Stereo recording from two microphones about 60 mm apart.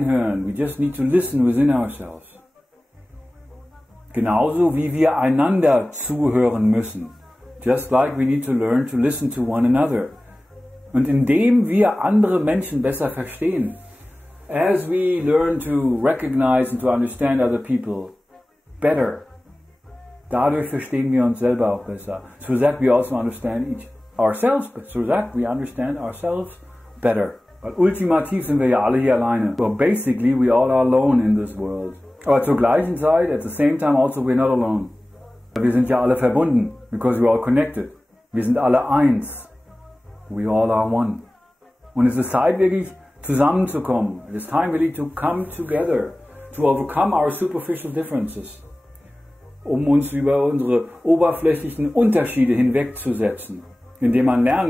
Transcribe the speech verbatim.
hören. We just need to listen within ourselves. Genauso wie wir einander zuhören müssen. Just like we need to learn to listen to one another. Und indem wir andere Menschen besser verstehen, as we learn to recognize and to understand other people better, dadurch verstehen wir uns selber auch besser. So that we also understand each ourselves, but so that we understand ourselves better. Weil ultimativ sind wir ja alle hier alleine. So basically we all are alone in this world. Aber zur gleichen Zeit, at the same time also we're not alone. Wir sind ja alle verbunden, because we're all connected. Wir sind alle eins. We all are one. Und es ist Zeit wirklich zusammenzukommen. It is time really to come together, to overcome our superficial differences. Um uns über unsere oberflächlichen Unterschiede hinwegzusetzen. Indem man lernt,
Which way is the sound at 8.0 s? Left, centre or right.
Right.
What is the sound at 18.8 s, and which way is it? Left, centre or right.
Speech, right.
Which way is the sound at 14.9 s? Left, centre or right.
Right.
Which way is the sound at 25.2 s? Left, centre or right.
Centre.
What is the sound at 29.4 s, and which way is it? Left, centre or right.
Speech, centre.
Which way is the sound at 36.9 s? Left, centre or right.
Right.